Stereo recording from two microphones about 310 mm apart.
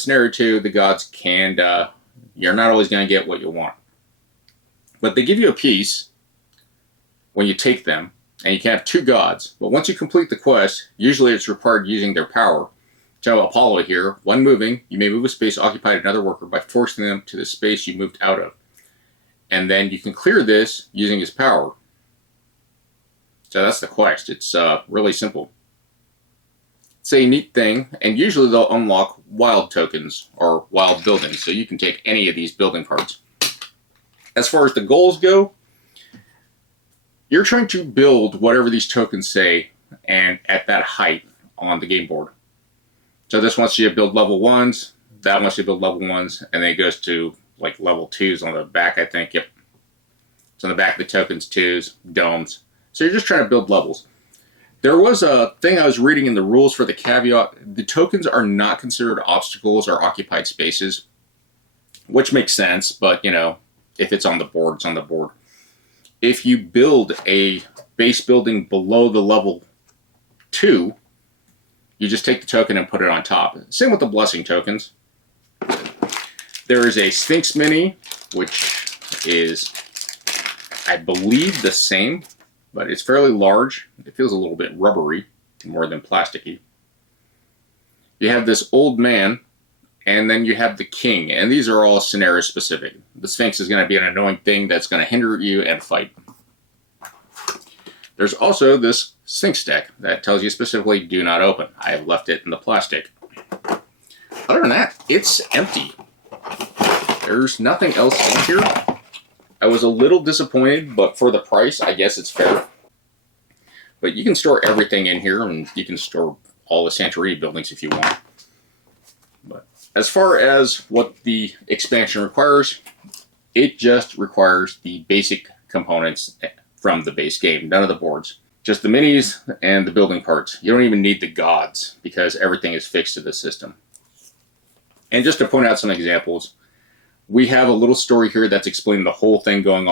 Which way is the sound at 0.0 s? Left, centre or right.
Left.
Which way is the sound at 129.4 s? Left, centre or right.
Left.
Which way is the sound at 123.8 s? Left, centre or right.
Left.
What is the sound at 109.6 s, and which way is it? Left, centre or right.
Speech, left.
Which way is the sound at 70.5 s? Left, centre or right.
Left.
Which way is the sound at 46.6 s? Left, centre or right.
Left.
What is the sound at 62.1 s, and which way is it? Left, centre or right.
Speech, left.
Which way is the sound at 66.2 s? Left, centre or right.
Left.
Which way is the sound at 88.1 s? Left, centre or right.
Left.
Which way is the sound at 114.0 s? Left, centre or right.
Left.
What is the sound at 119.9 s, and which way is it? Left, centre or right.
Speech, left.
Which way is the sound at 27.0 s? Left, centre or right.
Left.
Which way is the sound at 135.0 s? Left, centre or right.
Left.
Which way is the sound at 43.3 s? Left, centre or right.
Left.